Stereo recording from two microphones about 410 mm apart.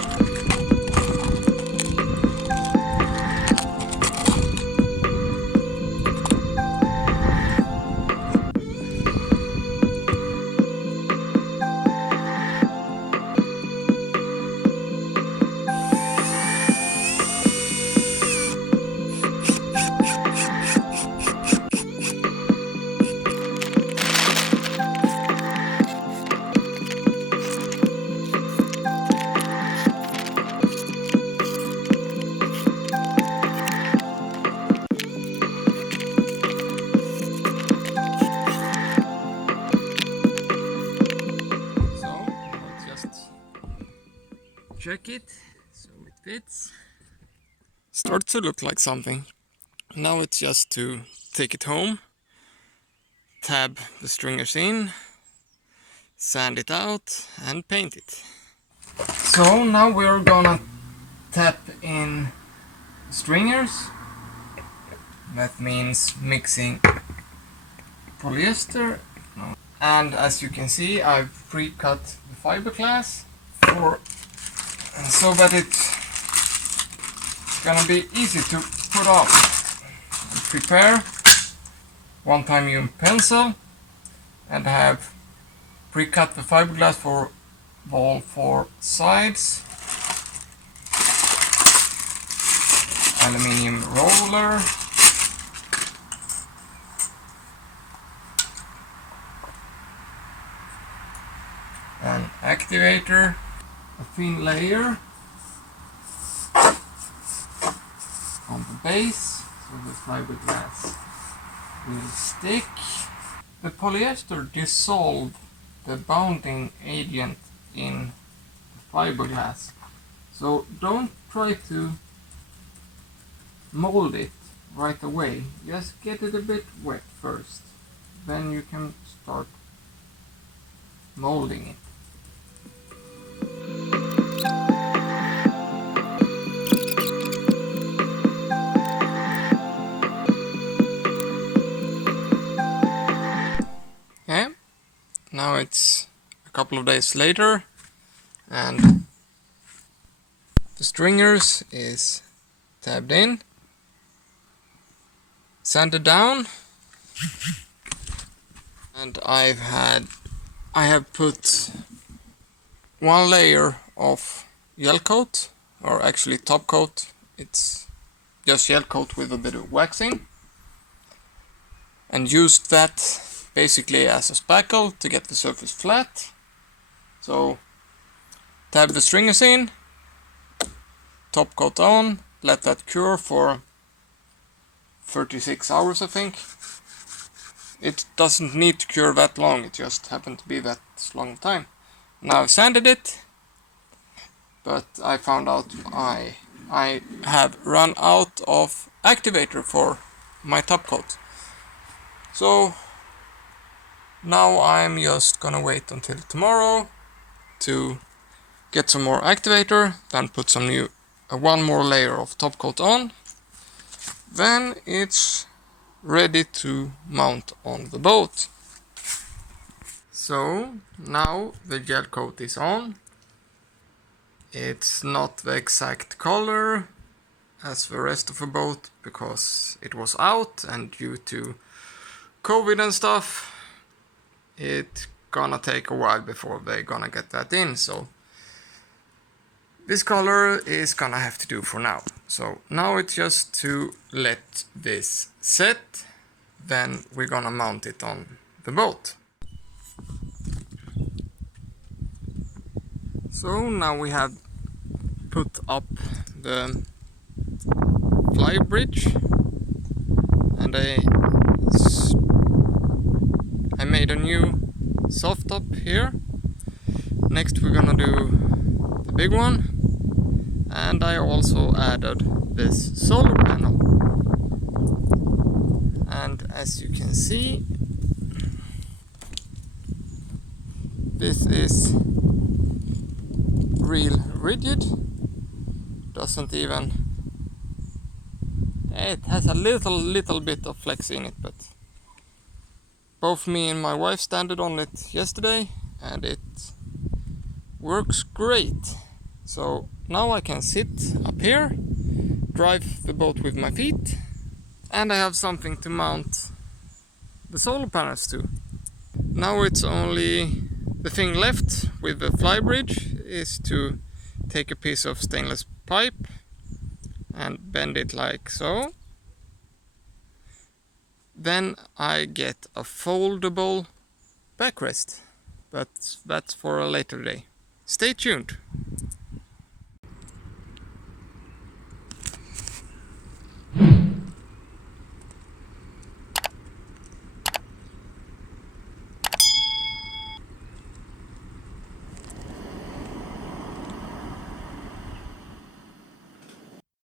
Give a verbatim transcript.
Check it, so it fits. Start to look like something. Now it's just to take it home, tab the stringers in, sand it out and paint it. So now we're gonna tap in stringers. That means mixing polyester. And as you can see, I've pre-cut the fiberglass for so that it's gonna be easy to put on. Prepare one time using pencil, and I have pre-cut the fiberglass for all four sides. Aluminium roller. An activator. A thin layer on the base so the fiberglass will stick. The polyester dissolves the bonding agent in the fiberglass, so don't try to mold it right away. Just get it a bit wet first, then you can start molding it. Now it's a couple of days later, and the stringers is tabbed in, sanded down, and I've had I have put one layer of gel coat, or actually top coat. It's just gel coat with a bit of waxing, and used that basically as a spackle to get the surface flat. So tab the stringers in, top coat on, let that cure for thirty-six hours, I think. It doesn't need to cure that long, it just happened to be that long time. Now I've sanded it, but I found out I I have run out of activator for my top coat. So now I'm just gonna wait until tomorrow to get some more activator, then put some new uh, one more layer of top coat on. Then it's ready to mount on the boat. So now the gel coat is on. It's not the exact color as the rest of the boat because it was out, and due to COVID and stuff, it's gonna take a while before they're gonna get that in. So this color is gonna have to do for now. So now it's just to let this set, then we're gonna mount it on the boat. So now we have put up the fly bridge, and I, I made a new soft top here. Next we're gonna do the big one. And I also added this solar panel. And as you can see, this is real rigid. Doesn't even... It has a little, little bit of flex in it, but both me and my wife standed on it yesterday and it works great. So now I can sit up here, drive the boat with my feet, and I have something to mount the solar panels to. Now it's only the thing left with the fly bridge is to take a piece of stainless pipe and bend it like so. Then I get a foldable backrest, but that's for a later day. Stay tuned!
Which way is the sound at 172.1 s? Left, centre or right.
Centre.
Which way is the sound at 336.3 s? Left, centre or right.
Centre.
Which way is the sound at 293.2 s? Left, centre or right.
Centre.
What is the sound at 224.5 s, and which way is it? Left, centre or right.
Speech, centre.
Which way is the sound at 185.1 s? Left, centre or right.
Centre.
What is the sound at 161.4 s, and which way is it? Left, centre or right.
Speech, centre.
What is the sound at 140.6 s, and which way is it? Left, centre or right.
Music, centre.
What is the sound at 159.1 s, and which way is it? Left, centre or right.
Speech, centre.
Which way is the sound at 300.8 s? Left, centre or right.
Centre.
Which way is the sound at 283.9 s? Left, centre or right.
Centre.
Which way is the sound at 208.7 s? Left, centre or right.
Centre.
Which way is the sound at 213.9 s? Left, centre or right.
Centre.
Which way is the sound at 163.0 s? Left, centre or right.
Centre.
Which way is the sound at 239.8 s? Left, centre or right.
Centre.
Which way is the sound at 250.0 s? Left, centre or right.
Centre.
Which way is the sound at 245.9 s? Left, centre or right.
Centre.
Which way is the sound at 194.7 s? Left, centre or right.
Centre.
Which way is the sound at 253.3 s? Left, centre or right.
Centre.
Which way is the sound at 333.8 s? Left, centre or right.
Centre.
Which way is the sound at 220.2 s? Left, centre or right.
Centre.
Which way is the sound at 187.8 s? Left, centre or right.
Centre.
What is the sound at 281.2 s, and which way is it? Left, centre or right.
Speech, centre.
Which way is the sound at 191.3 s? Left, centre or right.
Centre.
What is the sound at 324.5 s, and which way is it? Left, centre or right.
Speech, centre.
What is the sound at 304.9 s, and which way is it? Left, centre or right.
Speech, centre.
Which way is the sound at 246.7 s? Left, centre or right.
Centre.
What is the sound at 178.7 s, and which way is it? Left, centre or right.
Speech, centre.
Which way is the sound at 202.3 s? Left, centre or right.
Centre.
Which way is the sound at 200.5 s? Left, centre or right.
Centre.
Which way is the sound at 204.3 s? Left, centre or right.
Centre.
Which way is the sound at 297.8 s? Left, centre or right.
Centre.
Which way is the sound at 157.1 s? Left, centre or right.
Left.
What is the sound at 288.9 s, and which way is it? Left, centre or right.
Speech, centre.